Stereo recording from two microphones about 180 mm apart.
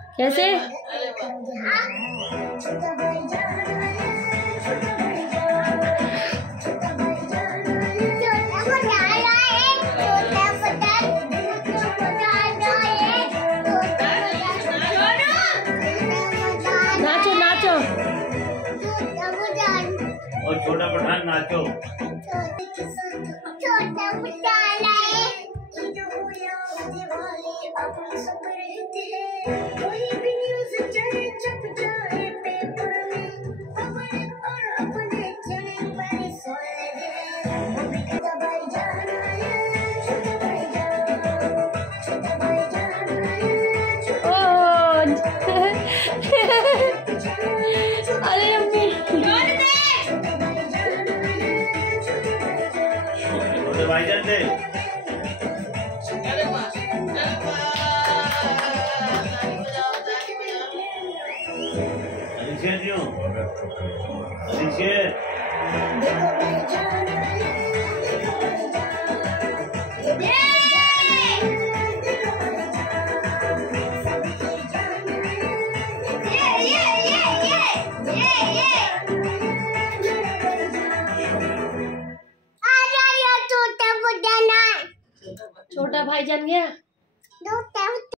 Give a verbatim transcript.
कैसे? नाचो नाचो और छोटा पठान नाचो। अरे अम्मी भाईजान दे। अलीशेर क्यों? अलीशेर छोटा भाईजान गया।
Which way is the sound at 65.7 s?
45° right (ahead or behind).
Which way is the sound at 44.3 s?
15° left (ahead or behind).